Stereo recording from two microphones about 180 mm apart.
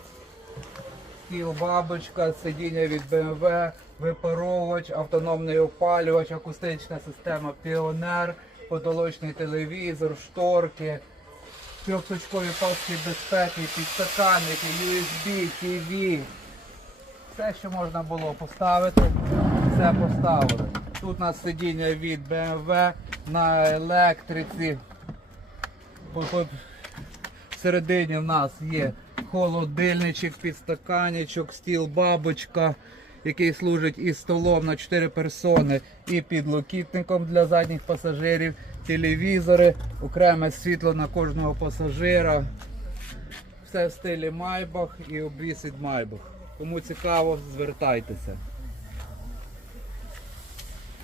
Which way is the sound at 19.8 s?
25° right (ahead or behind).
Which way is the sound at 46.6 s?
45° right (ahead or behind).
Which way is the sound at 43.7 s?
15° right (ahead or behind).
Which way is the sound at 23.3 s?
50° right (ahead or behind).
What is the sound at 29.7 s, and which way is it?
Speech, 65° right (ahead or behind).